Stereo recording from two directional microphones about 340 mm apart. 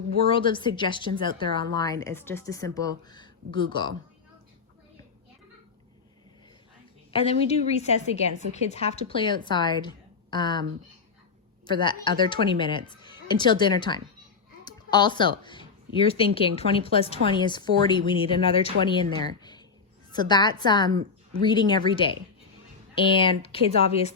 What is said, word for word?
world of suggestions out there online. It's just a simple Google. And then we do recess again. So kids have to play outside um, for that other twenty minutes until dinner time. Also, you're thinking twenty plus twenty is forty. We need another twenty in there. So that's um, reading every day. And kids obviously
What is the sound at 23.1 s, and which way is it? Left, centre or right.
A woman's voice, centre.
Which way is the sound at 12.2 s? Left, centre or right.
Centre.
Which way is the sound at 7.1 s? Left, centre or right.
Centre.